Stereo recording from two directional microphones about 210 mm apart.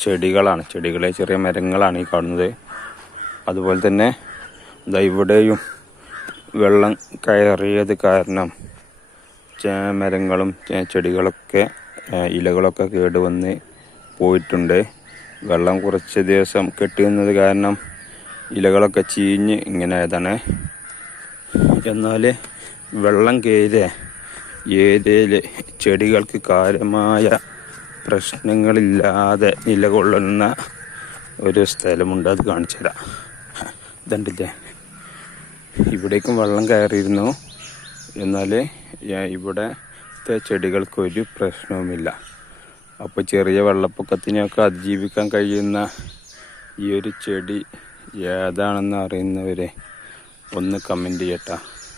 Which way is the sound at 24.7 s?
55° left (ahead or behind).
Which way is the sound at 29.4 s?
35° left (ahead or behind).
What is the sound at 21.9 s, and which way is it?
Speech, 30° left (ahead or behind).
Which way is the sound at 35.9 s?
20° left (ahead or behind).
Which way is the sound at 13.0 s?
25° left (ahead or behind).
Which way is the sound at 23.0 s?
35° left (ahead or behind).